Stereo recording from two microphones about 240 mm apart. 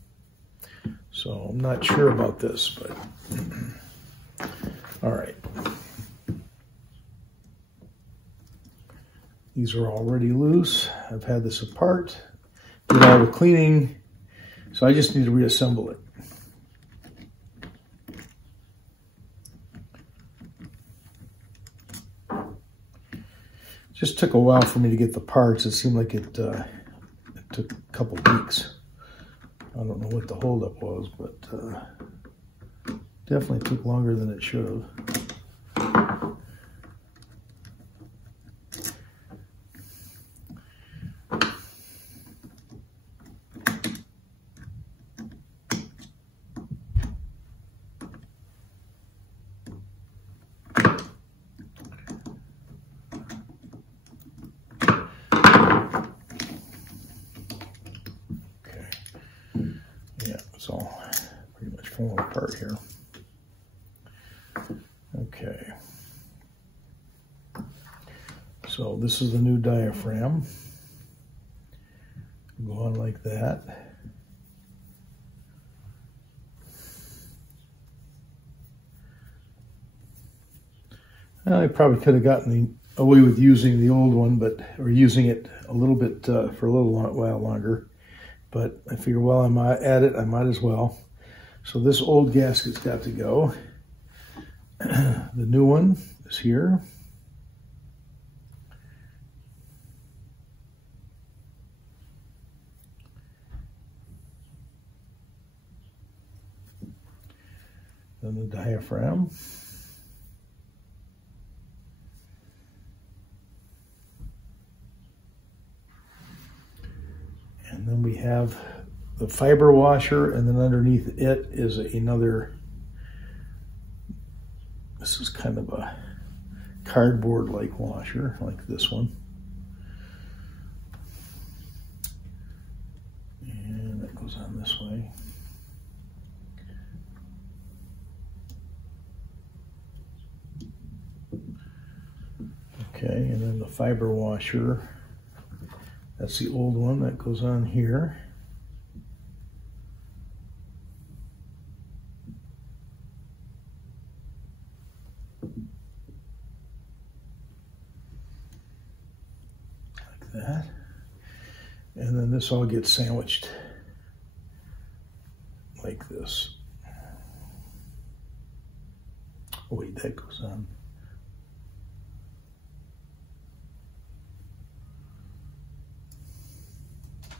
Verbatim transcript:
So I'm not sure about this, but all right. These are already loose. I've had this apart, did all the cleaning, so I just need to reassemble it. Just took a while for me to get the parts. It seemed like it, uh, it took a couple weeks. I don't know what the holdup was, but uh, definitely took longer than it should have. It's all pretty much falling apart here. Okay. So this is the new diaphragm. Go on like that. I probably could have gotten the, away with using the old one, but or using it a little bit uh, for a little long, while longer. But I figure while I'm at it, I might as well. So this old gasket's got to go. The new one is here. Then the diaphragm. And then we have the fiber washer, and then underneath it is another, this is kind of a cardboard-like washer, like this one. And that goes on this way. Okay, and then the fiber washer. That's the old one that goes on here. Like that. And then this all gets sandwiched like this. Oh wait, that goes on.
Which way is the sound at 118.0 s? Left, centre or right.
Centre.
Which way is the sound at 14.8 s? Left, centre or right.
Centre.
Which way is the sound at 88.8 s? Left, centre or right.
Centre.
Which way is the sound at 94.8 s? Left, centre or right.
Centre.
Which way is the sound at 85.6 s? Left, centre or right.
Centre.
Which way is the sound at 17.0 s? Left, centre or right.
Centre.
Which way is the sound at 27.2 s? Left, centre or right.
Centre.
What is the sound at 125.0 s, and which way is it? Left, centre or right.
Speech, centre.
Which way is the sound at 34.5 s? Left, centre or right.
Centre.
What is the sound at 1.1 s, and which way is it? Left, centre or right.
Speech, centre.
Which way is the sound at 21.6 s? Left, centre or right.
Centre.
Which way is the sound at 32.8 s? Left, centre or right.
Centre.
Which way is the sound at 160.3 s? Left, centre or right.
Centre.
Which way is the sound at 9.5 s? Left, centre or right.
Right.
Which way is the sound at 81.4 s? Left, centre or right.
Centre.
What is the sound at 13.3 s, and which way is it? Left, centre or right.
Speech, centre.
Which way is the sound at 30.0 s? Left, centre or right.
Centre.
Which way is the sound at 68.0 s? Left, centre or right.
Centre.